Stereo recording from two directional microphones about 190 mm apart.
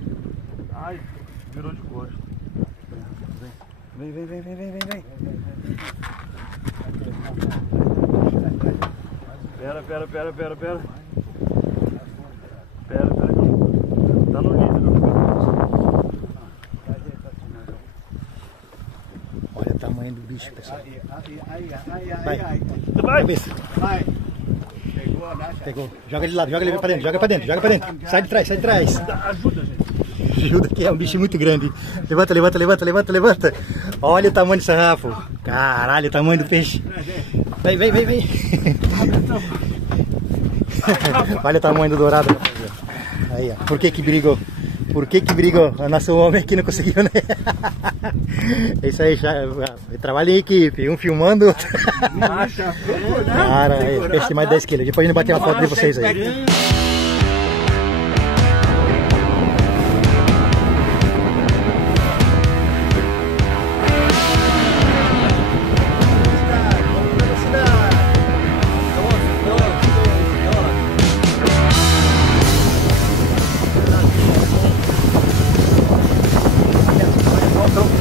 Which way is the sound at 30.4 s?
30° right (ahead or behind).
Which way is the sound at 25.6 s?
30° right (ahead or behind).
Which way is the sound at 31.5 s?
25° right (ahead or behind).